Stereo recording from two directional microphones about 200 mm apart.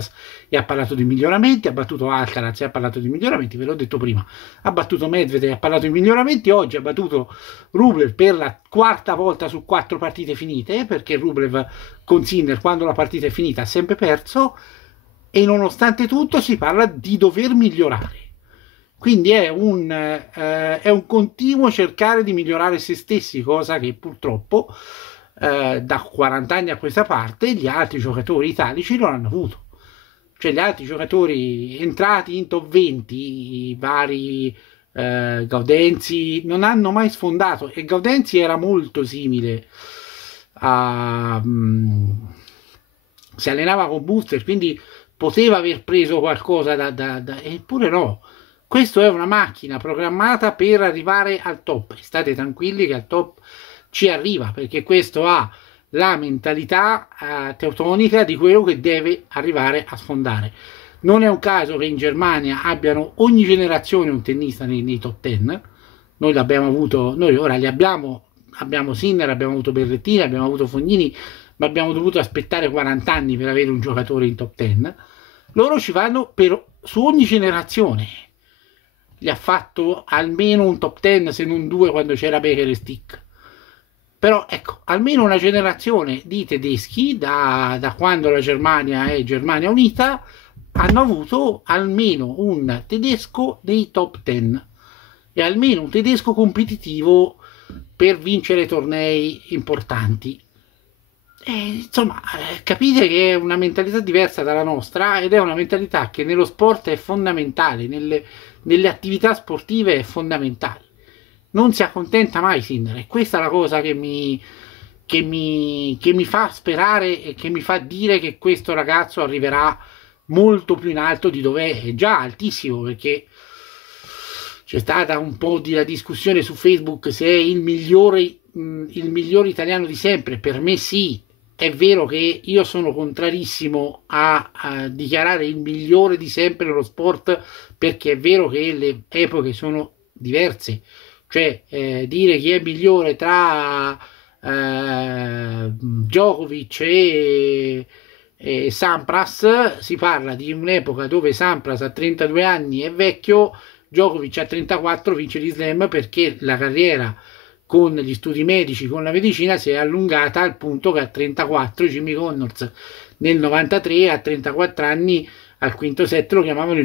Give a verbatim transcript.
e ha parlato di miglioramenti, ha battuto Alcaraz e ha parlato di miglioramenti, ve l'ho detto prima, ha battuto Medvedev e ha parlato di miglioramenti, oggi ha battuto Rublev per la quarta volta su quattro partite finite, perché Rublev con Sinner quando la partita è finita ha sempre perso, e nonostante tutto si parla di dover migliorare. Quindi è un, eh, è un continuo cercare di migliorare se stessi, cosa che purtroppo eh, da quaranta anni a questa parte gli altri giocatori italici non hanno avuto. Cioè gli altri giocatori entrati in top venti, i vari eh, Gaudenzi, non hanno mai sfondato, e Gaudenzi era molto simile a... Um, si allenava con Booster, quindi poteva aver preso qualcosa da... da, da eppure no. Questo è una macchina programmata per arrivare al top. State tranquilli che al top ci arriva, perché questo ha la mentalità eh, teutonica di quello che deve arrivare a sfondare. Non è un caso che in Germania abbiano ogni generazione un tennista nei, nei top ten. Noi l'abbiamo avuto, noi ora li abbiamo, abbiamo Sinner, abbiamo avuto Berrettini, abbiamo avuto Fognini, ma abbiamo dovuto aspettare quaranta anni per avere un giocatore in top ten. Loro ci vanno per, su ogni generazione. Gli ha fatto almeno un top ten, se non due, quando c'era Becker e Stick. Però ecco, almeno una generazione di tedeschi, da, da quando la Germania è Germania Unita, hanno avuto almeno un tedesco nei top ten. E almeno un tedesco competitivo per vincere tornei importanti. E, insomma, capite che è una mentalità diversa dalla nostra, ed è una mentalità che nello sport è fondamentale, nelle, nelle attività sportive è fondamentale. Non si accontenta mai Sinner, e questa è la cosa che mi, che, mi, che mi fa sperare e che mi fa dire che questo ragazzo arriverà molto più in alto di dove è già altissimo, perché c'è stata un po' di la discussione su Facebook se è il migliore, il migliore italiano di sempre. Per me sì. È vero che io sono contrarissimo a, a dichiarare il migliore di sempre nello sport, perché è vero che le epoche sono diverse. Cioè eh, dire chi è migliore tra eh, Djokovic e, e Sampras, si parla di un'epoca dove Sampras a trentadue anni è vecchio, Djokovic a trentaquattro vince gli slam, perché la carriera con gli studi medici, con la medicina, si è allungata al punto che a trentaquattro Jimmy Connors nel novantatré, a trentaquattro anni, al quinto set lo chiamavano il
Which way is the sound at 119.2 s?
15° left (ahead or behind).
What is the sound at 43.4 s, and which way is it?
Speech, 10° left (ahead or behind).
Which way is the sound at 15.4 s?
15° left (ahead or behind).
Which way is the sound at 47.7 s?
15° left (ahead or behind).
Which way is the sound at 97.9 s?
15° left (ahead or behind).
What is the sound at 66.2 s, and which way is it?
Speech, 15° left (ahead or behind).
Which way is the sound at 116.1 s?
15° left (ahead or behind).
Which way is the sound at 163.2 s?
15° left (ahead or behind).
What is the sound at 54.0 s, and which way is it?
Speech, 10° left (ahead or behind).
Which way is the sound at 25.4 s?
15° left (ahead or behind).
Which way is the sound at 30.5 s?
15° left (ahead or behind).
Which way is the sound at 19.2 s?
10° left (ahead or behind).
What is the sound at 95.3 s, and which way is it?
Speech, 10° left (ahead or behind).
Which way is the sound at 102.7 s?
10° left (ahead or behind).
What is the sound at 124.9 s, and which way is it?
Speech, 15° left (ahead or behind).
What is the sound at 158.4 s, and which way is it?
Speech, 15° left (ahead or behind).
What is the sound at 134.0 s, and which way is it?
Speech, 15° left (ahead or behind).